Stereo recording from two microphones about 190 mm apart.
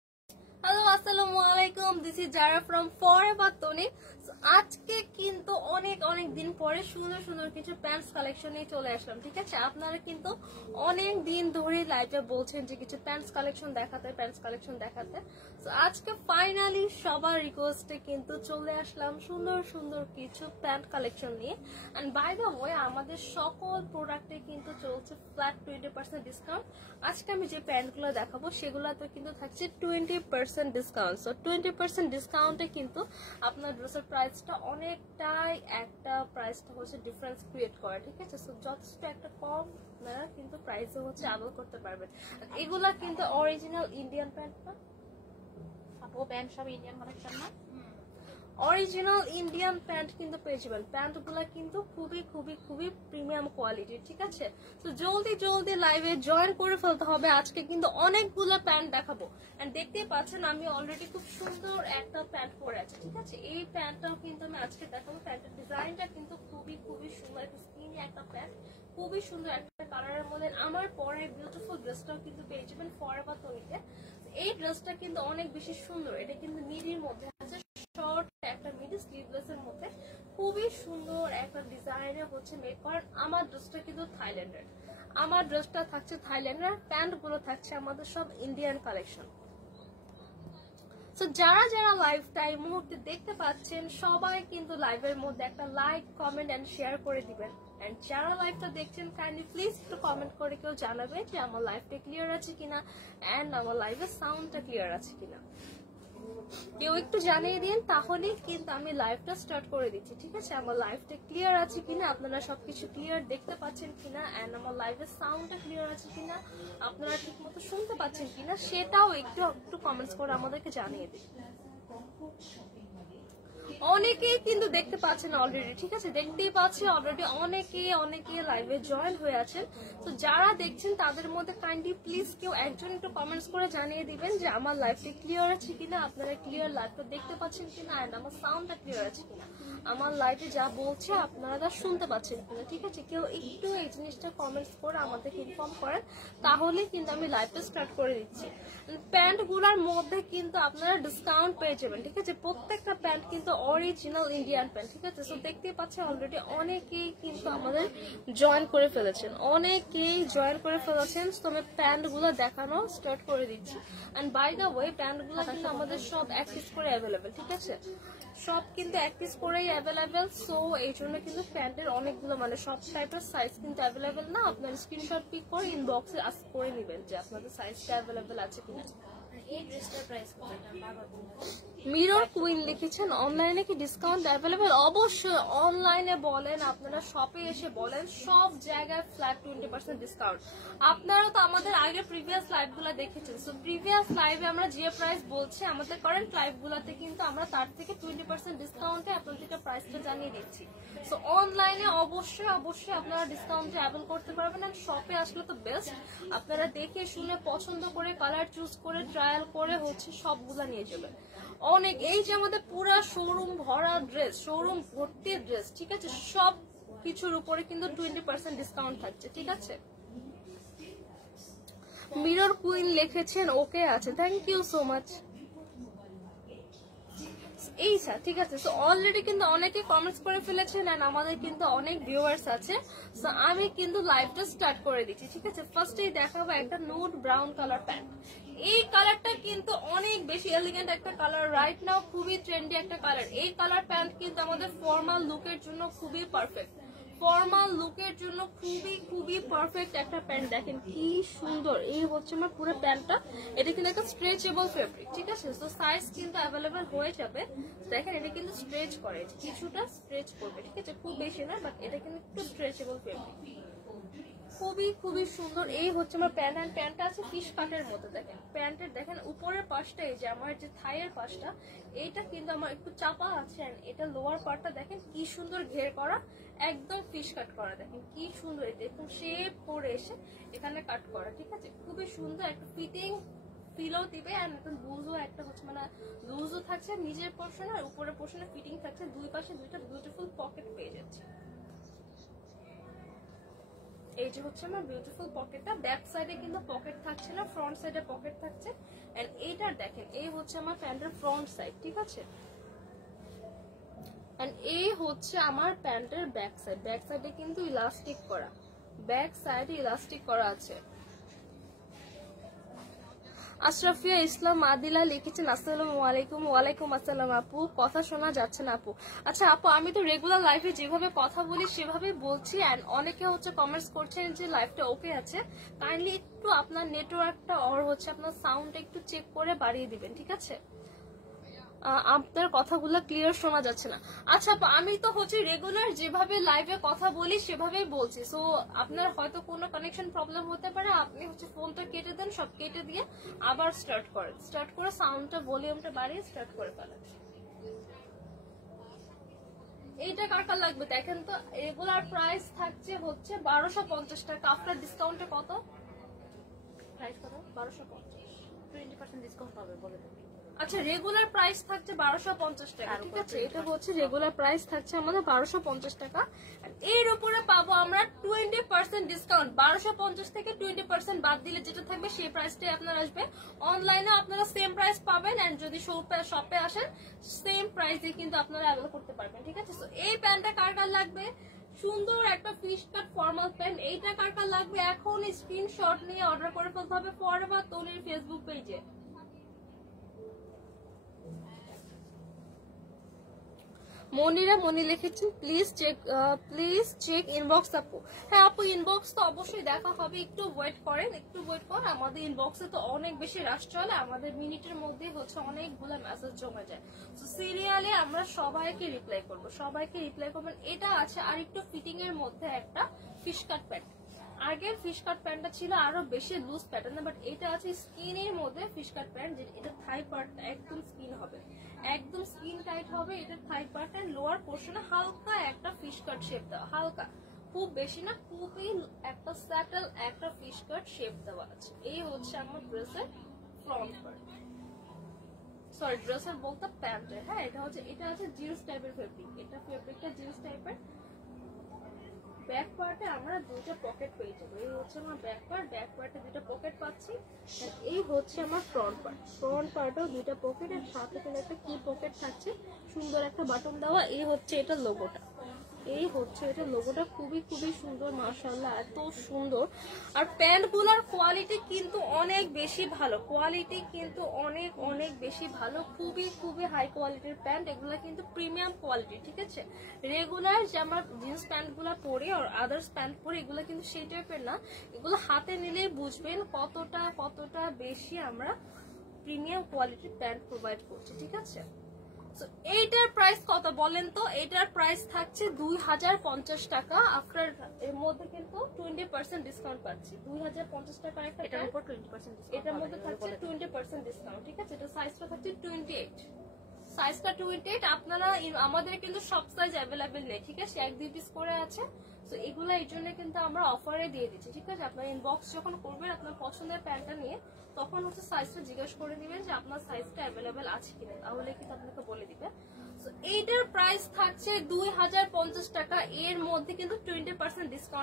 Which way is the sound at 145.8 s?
15° right (ahead or behind).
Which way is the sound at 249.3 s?
20° right (ahead or behind).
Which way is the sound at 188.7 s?
15° right (ahead or behind).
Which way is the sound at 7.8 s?
10° right (ahead or behind).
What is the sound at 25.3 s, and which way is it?
A woman's voice, 15° right (ahead or behind).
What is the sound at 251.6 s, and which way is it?
A woman's voice, 25° right (ahead or behind).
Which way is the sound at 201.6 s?
15° right (ahead or behind).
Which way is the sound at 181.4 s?
20° right (ahead or behind).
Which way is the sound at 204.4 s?
15° right (ahead or behind).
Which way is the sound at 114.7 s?
15° right (ahead or behind).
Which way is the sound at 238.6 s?
15° right (ahead or behind).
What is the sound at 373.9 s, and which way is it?
A woman's voice, 15° right (ahead or behind).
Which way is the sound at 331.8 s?
20° right (ahead or behind).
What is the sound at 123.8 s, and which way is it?
A woman's voice, 15° right (ahead or behind).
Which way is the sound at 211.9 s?
15° right (ahead or behind).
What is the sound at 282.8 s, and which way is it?
A woman's voice, 10° right (ahead or behind).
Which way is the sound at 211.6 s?
20° right (ahead or behind).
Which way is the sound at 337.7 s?
15° right (ahead or behind).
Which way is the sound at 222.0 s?
20° right (ahead or behind).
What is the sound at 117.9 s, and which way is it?
A woman's voice, 15° right (ahead or behind).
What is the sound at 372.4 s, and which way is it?
A woman's voice, 50° right (ahead or behind).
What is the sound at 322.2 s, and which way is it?
A woman's voice, 15° right (ahead or behind).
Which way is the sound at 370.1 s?
15° right (ahead or behind).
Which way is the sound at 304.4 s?
20° right (ahead or behind).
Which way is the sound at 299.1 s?
10° right (ahead or behind).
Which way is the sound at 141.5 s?
20° right (ahead or behind).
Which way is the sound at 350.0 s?
15° right (ahead or behind).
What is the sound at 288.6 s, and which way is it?
A woman's voice, 10° right (ahead or behind).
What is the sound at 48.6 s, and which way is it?
A woman's voice, 15° right (ahead or behind).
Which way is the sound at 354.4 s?
15° right (ahead or behind).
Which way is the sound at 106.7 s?
15° right (ahead or behind).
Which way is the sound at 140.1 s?
15° right (ahead or behind).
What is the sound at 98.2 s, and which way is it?
A woman's voice, 15° right (ahead or behind).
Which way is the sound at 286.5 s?
15° right (ahead or behind).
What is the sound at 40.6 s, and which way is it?
A woman's voice, 15° right (ahead or behind).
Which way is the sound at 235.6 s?
15° right (ahead or behind).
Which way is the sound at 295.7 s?
15° right (ahead or behind).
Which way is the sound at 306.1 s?
20° right (ahead or behind).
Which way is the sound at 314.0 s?
15° right (ahead or behind).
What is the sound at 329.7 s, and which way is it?
A woman's voice, 15° right (ahead or behind).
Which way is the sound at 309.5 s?
15° right (ahead or behind).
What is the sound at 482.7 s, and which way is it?
A woman's voice, 15° right (ahead or behind).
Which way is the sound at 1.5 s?
10° right (ahead or behind).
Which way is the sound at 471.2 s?
15° right (ahead or behind).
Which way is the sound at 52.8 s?
15° right (ahead or behind).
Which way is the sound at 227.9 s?
10° right (ahead or behind).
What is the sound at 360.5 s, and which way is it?
A woman's voice, 15° right (ahead or behind).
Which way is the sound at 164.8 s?
15° right (ahead or behind).